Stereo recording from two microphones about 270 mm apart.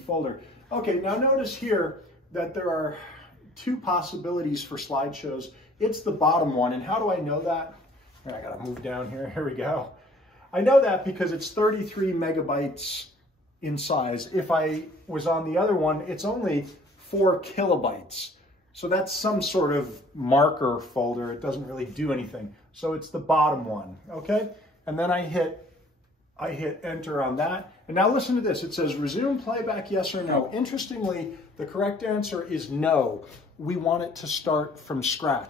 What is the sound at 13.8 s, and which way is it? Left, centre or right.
A man's voice, left.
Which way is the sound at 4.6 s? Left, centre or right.
Centre.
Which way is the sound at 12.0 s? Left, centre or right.
Centre.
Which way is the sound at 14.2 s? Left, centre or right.
Centre.